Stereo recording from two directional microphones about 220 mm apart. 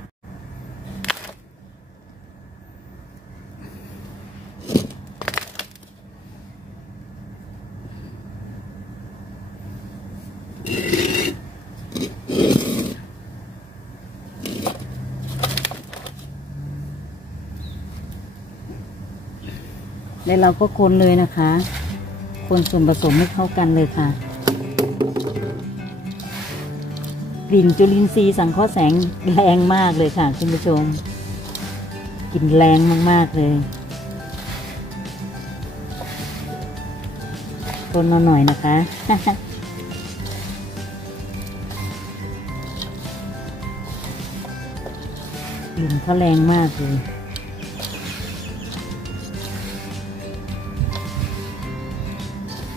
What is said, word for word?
แล้วเราก็คนเลยนะคะคนส่วนผสมให้เข้ากันเลยค่ะกลิ่นจุลินทรีย์สังเคราะห์แสงแรงมากเลยค่ะคุณผู้ชมกลิ่นแรงมากๆเลยคนมาหน่อยนะคะกลิ่นเขาแรงมากเลย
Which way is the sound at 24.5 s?
20° right (ahead or behind).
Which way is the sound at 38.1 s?
30° left (ahead or behind).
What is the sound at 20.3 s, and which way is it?
Speech, 45° left (ahead or behind).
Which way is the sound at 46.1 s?
25° left (ahead or behind).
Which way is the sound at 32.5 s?
35° left (ahead or behind).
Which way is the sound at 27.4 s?
35° left (ahead or behind).